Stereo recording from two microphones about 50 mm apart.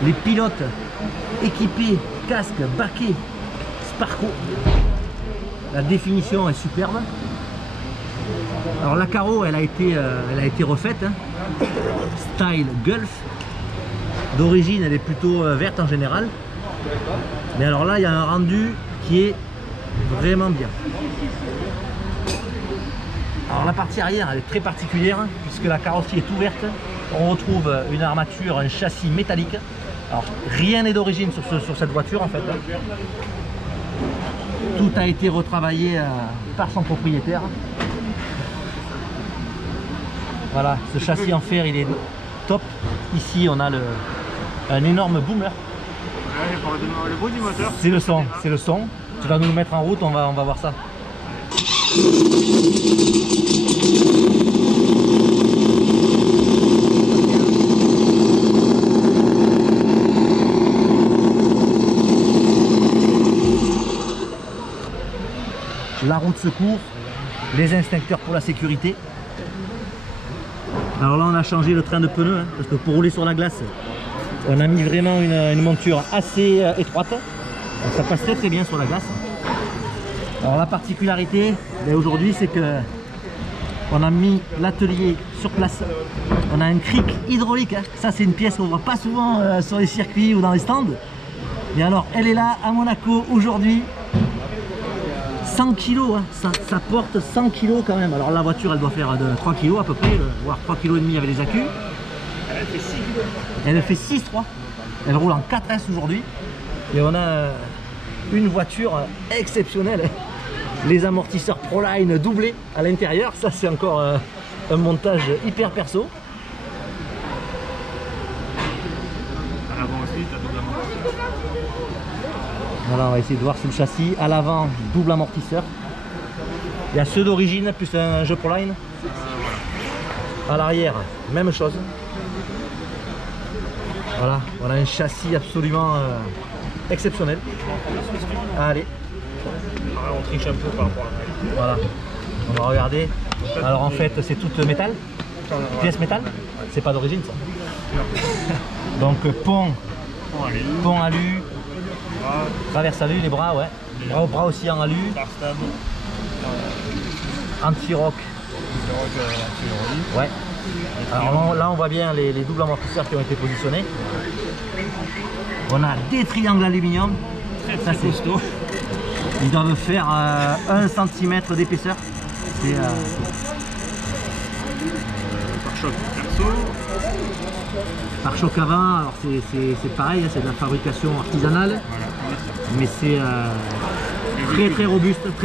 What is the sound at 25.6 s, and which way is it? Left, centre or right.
Speech, centre.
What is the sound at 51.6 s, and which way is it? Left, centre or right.
Vehicle, centre.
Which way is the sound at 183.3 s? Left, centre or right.
Centre.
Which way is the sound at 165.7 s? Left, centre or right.
Left.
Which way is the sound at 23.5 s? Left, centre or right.
Left.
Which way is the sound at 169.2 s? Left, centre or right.
Left.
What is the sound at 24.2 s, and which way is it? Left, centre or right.
Speech, left.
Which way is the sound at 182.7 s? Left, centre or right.
Centre.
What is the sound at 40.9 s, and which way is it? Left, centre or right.
Speech, left.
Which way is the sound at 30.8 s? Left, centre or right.
Left.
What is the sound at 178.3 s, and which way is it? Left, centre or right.
Speech, centre.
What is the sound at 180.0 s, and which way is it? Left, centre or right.
Speech, centre.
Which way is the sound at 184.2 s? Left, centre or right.
Left.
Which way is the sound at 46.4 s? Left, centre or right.
Left.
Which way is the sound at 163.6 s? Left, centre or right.
Left.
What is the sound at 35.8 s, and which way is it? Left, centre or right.
Speech, left.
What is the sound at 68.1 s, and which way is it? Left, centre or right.
Speech, left.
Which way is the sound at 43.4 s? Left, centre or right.
Centre.